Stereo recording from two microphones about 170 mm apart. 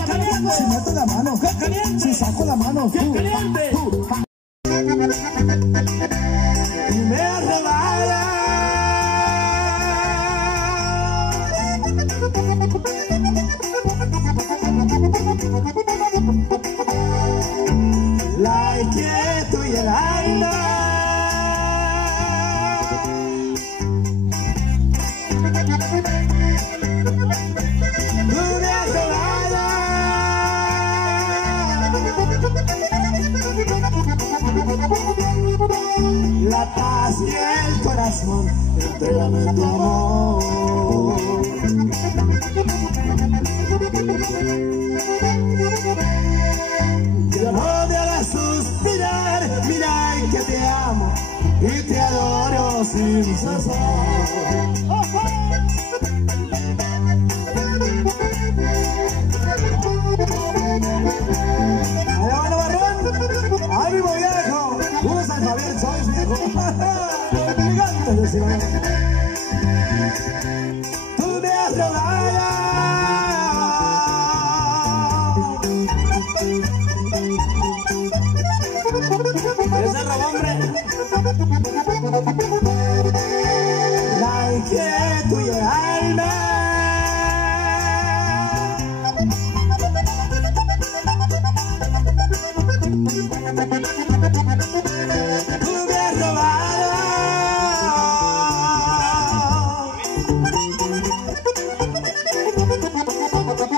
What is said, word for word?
Si meto la mano, si saco la mano, tú, tú. Y me arrebata. La inquieto y el alma. La paz y el corazón, entrégame tu amor. Ya no te hagas suspirar, mira que te amo y te adoro sin cesar. Allá van Barrón, ánimo viejo, uno San Javier sois viejo, gigante de ciudad. Tú me has robado ese robo, hombre. La inquietud y el alma. Tú me has robado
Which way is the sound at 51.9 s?
40° left (ahead or behind).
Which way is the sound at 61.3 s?
35° left (ahead or behind).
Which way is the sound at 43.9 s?
45° left (ahead or behind).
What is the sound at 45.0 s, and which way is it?
Accordion, 45° left (ahead or behind).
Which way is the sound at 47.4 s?
45° left (ahead or behind).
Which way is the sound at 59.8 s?
40° left (ahead or behind).